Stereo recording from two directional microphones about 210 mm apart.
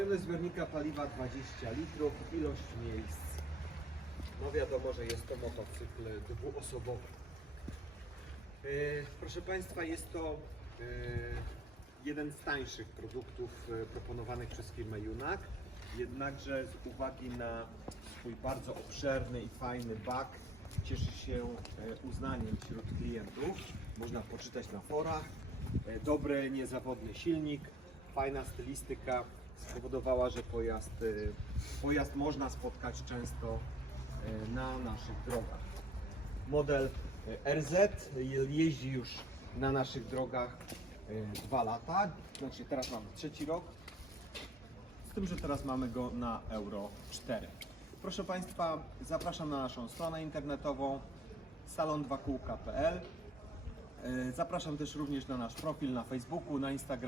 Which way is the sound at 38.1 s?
30° left (ahead or behind).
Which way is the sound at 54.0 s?
15° left (ahead or behind).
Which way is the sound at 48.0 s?
15° left (ahead or behind).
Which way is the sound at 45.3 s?
15° left (ahead or behind).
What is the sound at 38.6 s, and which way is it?
Speech, 50° left (ahead or behind).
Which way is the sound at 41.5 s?
35° left (ahead or behind).